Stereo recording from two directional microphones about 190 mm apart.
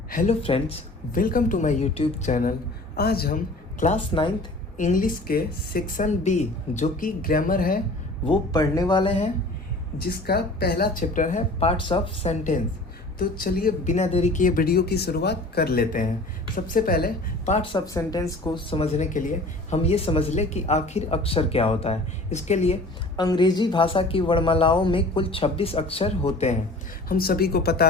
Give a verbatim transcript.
Hello friends, welcome to my YouTube channel. आज हम class ninth English के section B जो कि ग्रामर है वो पढ़ने वाले हैं, जिसका पहला चैप्टर है पार्ट्स ऑफ सेंटेंस। तो चलिए बिना देरी किए वीडियो की शुरुआत कर लेते हैं। सबसे पहले पार्ट्स ऑफ सेंटेंस को समझने के लिए हम ये समझ लें कि आखिर अक्षर क्या होता है। इसके लिए अंग्रेजी भाषा की वर्णमालाओं में कुल छब्बीस अक्षर होते हैं। हम सभी को पता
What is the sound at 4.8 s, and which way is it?
Speech, 45° left (ahead or behind).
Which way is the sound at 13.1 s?
50° left (ahead or behind).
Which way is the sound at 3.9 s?
25° left (ahead or behind).